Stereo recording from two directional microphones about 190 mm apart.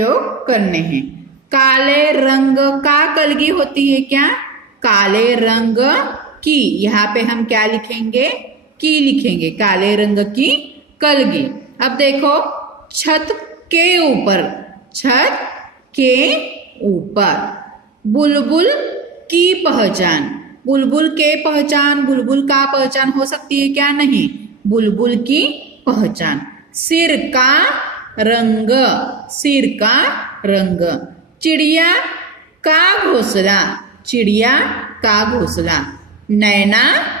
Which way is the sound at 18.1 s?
55° right (ahead or behind).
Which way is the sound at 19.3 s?
55° right (ahead or behind).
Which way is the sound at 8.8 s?
55° right (ahead or behind).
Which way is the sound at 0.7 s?
45° right (ahead or behind).